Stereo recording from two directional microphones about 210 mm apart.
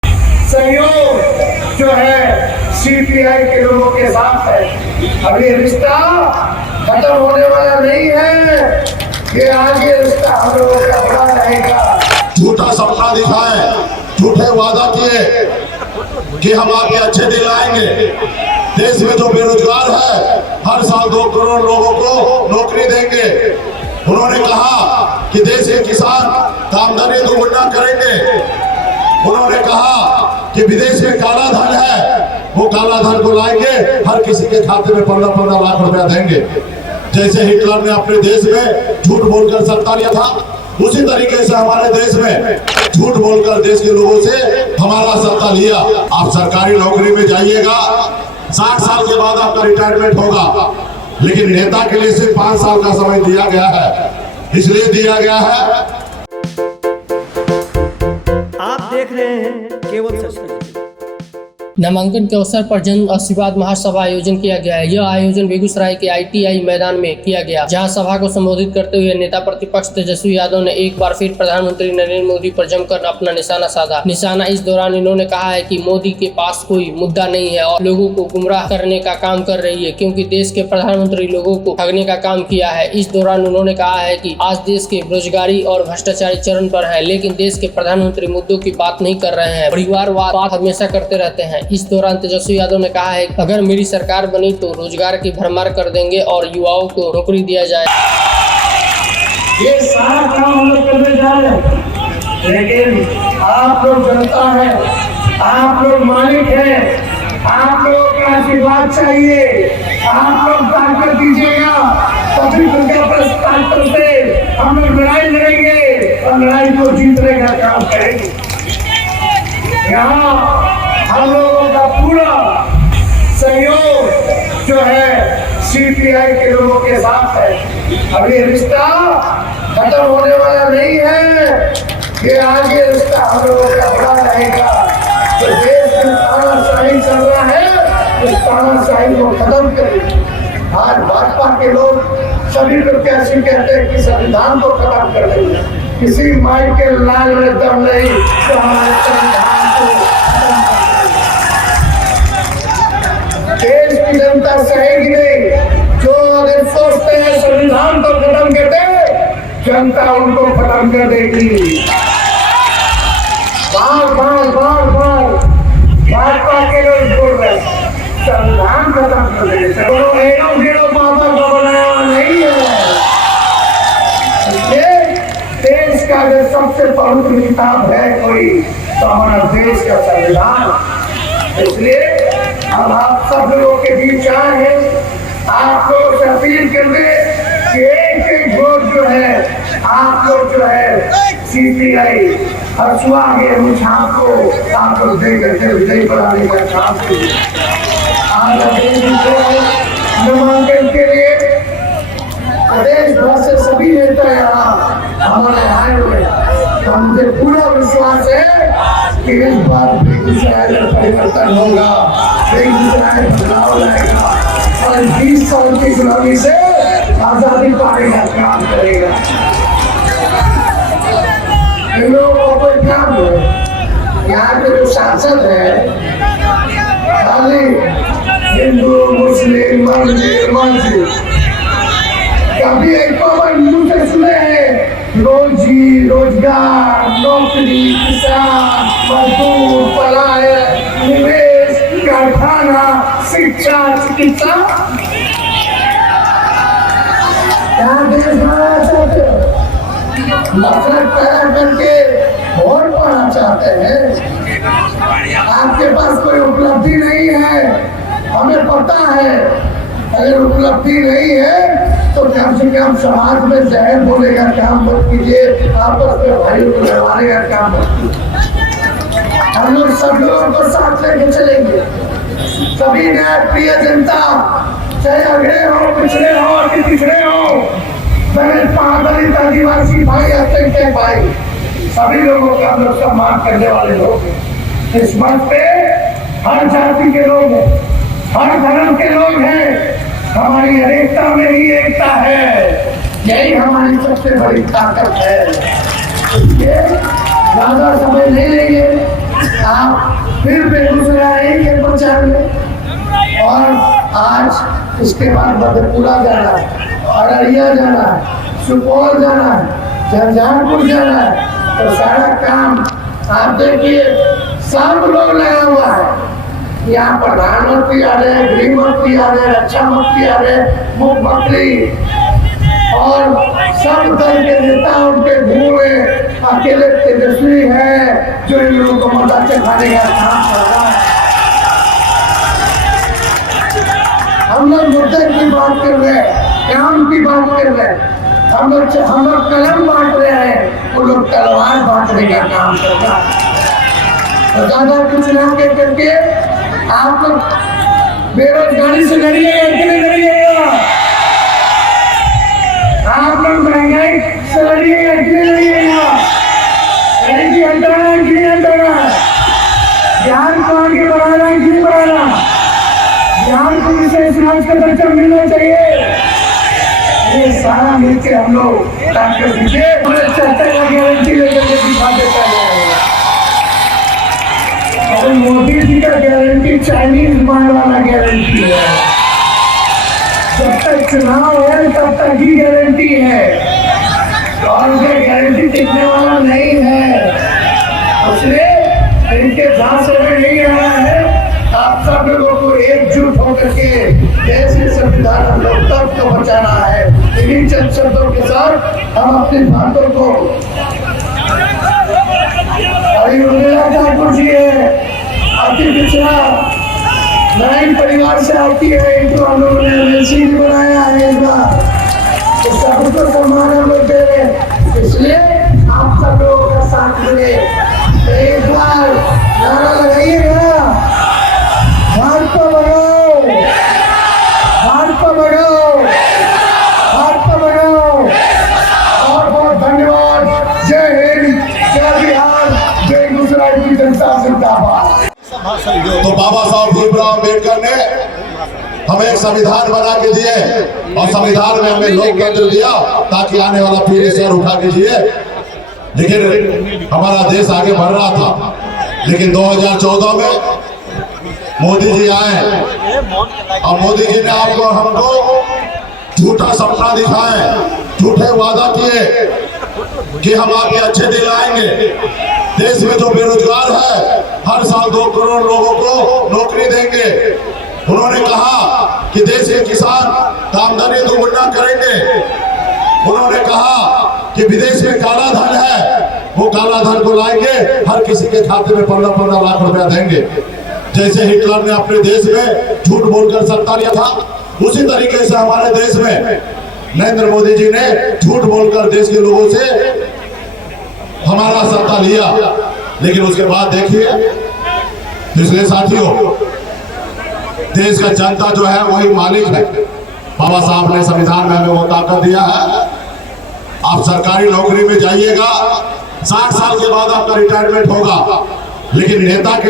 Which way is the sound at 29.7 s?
25° right (ahead or behind).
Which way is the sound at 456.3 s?
20° right (ahead or behind).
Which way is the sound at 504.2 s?
20° right (ahead or behind).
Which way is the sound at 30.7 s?
20° right (ahead or behind).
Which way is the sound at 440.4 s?
20° right (ahead or behind).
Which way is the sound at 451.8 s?
20° right (ahead or behind).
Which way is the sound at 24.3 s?
20° right (ahead or behind).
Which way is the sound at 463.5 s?
25° right (ahead or behind).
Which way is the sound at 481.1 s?
20° right (ahead or behind).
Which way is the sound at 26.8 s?
20° right (ahead or behind).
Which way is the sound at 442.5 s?
20° right (ahead or behind).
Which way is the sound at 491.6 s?
20° right (ahead or behind).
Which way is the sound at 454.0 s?
20° right (ahead or behind).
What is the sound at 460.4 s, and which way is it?
A man's voice, 20° right (ahead or behind).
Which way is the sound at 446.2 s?
20° right (ahead or behind).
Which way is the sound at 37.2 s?
20° right (ahead or behind).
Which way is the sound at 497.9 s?
20° right (ahead or behind).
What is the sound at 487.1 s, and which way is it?
A man's voice, 20° right (ahead or behind).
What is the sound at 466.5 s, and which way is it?
A man's voice, 20° right (ahead or behind).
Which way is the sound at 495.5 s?
20° right (ahead or behind).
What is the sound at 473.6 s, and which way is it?
A man's voice, 25° right (ahead or behind).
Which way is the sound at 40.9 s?
20° right (ahead or behind).